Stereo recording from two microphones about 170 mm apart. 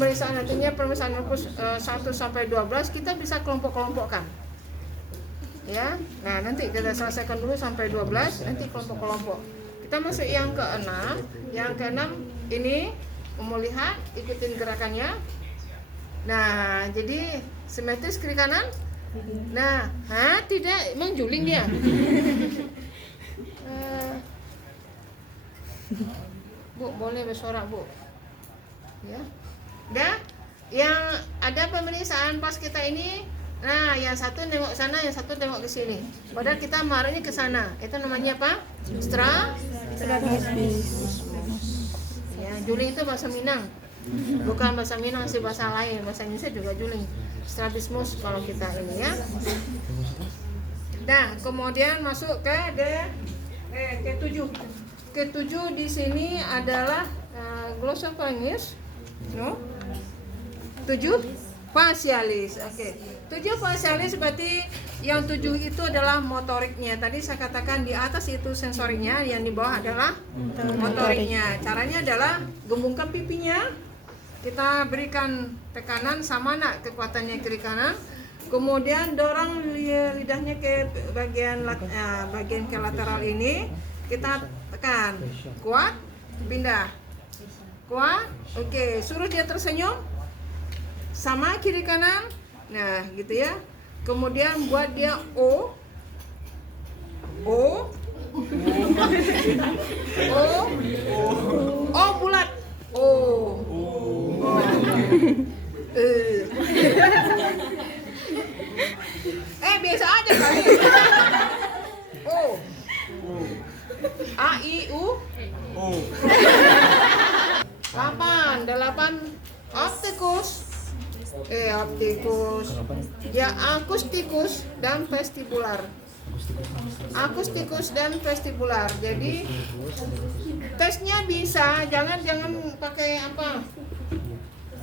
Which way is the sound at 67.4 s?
15° left (ahead or behind).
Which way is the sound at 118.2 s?
25° left (ahead or behind).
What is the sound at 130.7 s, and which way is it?
A woman's voice, 20° left (ahead or behind).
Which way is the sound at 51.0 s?
20° left (ahead or behind).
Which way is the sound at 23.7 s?
30° left (ahead or behind).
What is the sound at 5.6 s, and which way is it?
Speech, 20° left (ahead or behind).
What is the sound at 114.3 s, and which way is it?
A woman's voice, 15° left (ahead or behind).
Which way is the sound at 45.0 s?
15° left (ahead or behind).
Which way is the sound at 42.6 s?
15° left (ahead or behind).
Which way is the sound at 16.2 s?
15° left (ahead or behind).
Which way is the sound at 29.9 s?
15° left (ahead or behind).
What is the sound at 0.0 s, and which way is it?
Speech, 15° left (ahead or behind).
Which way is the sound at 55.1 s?
20° left (ahead or behind).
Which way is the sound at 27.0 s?
25° left (ahead or behind).